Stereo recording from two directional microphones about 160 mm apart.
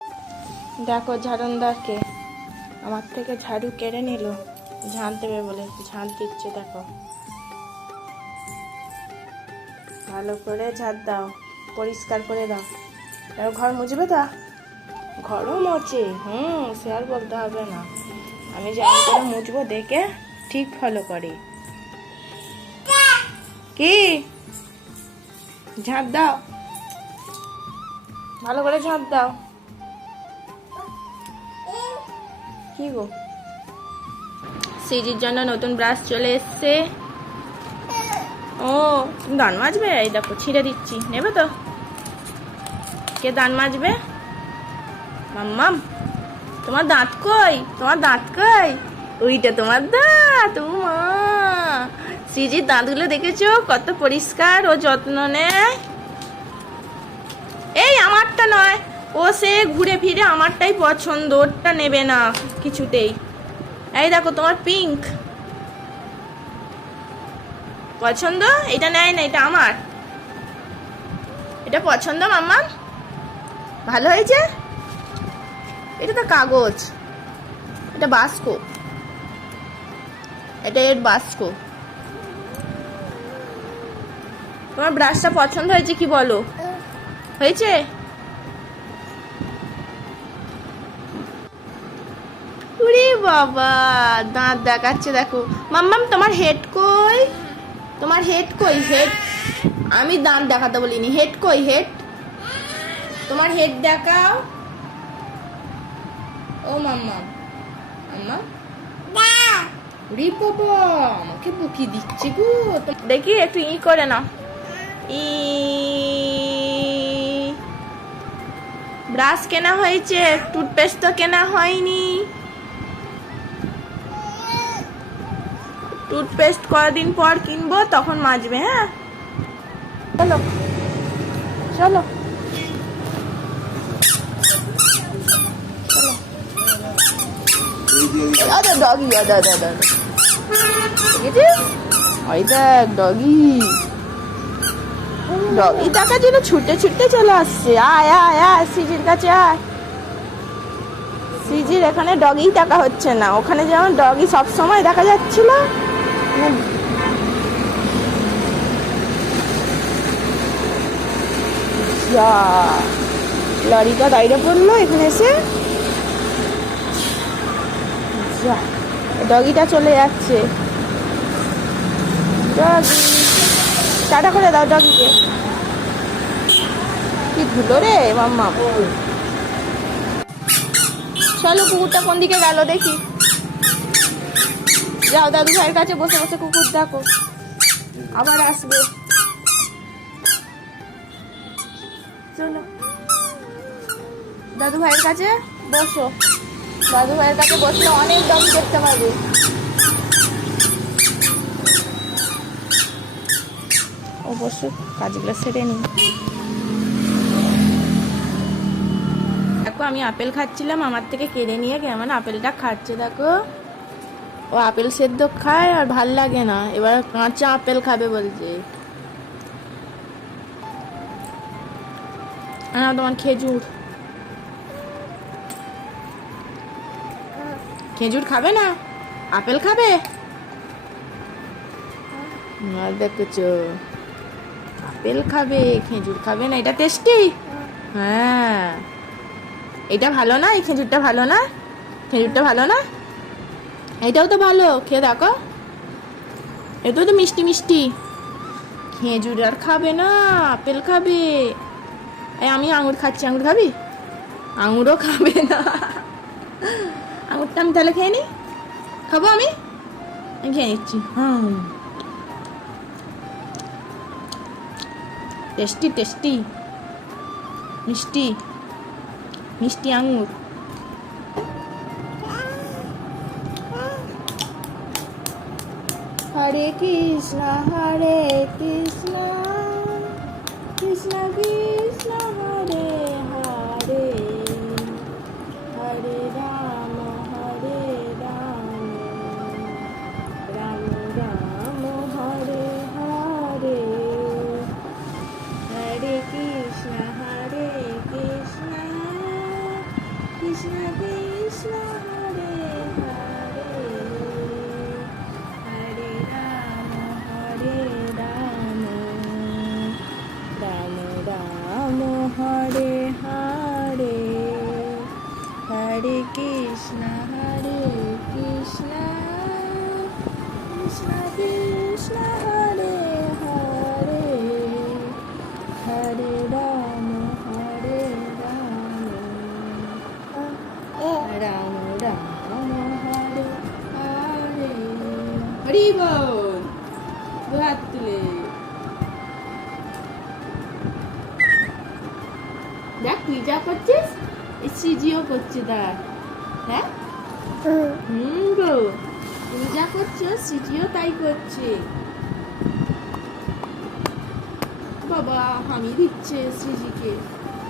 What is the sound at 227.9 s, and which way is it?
Speech, 25° left (ahead or behind).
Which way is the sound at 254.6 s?
35° left (ahead or behind).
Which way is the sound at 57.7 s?
5° right (ahead or behind).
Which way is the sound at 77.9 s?
20° left (ahead or behind).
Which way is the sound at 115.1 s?
5° right (ahead or behind).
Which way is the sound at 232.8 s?
25° left (ahead or behind).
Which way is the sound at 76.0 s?
15° left (ahead or behind).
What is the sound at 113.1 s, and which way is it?
A woman's voice, 10° left (ahead or behind).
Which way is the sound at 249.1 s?
30° left (ahead or behind).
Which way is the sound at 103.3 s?
30° right (ahead or behind).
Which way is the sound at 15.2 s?
Centre (ahead or behind).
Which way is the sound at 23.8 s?
10° right (ahead or behind).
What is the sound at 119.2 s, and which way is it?
A woman's voice, 5° right (ahead or behind).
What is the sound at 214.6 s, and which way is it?
Speech, 30° left (ahead or behind).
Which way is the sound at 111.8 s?
50° right (ahead or behind).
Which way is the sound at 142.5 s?
5° right (ahead or behind).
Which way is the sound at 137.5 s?
Centre (ahead or behind).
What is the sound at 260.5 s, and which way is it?
A woman's voice, 30° left (ahead or behind).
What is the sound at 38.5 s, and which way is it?
Speech, 5° left (ahead or behind).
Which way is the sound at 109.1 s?
30° left (ahead or behind).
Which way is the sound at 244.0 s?
30° left (ahead or behind).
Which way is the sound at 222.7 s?
20° left (ahead or behind).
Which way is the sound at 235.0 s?
20° left (ahead or behind).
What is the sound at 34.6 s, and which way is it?
Speech, 5° left (ahead or behind).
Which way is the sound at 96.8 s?
25° right (ahead or behind).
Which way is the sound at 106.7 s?
55° right (ahead or behind).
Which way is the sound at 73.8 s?
15° left (ahead or behind).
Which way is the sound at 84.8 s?
15° left (ahead or behind).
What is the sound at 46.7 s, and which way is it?
Speech, 15° left (ahead or behind).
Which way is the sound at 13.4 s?
25° right (ahead or behind).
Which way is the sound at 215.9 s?
25° left (ahead or behind).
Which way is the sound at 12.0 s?
25° right (ahead or behind).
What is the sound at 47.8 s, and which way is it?
Speech, 15° left (ahead or behind).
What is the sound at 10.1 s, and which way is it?
Speech, 5° right (ahead or behind).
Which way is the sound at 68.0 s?
Centre (ahead or behind).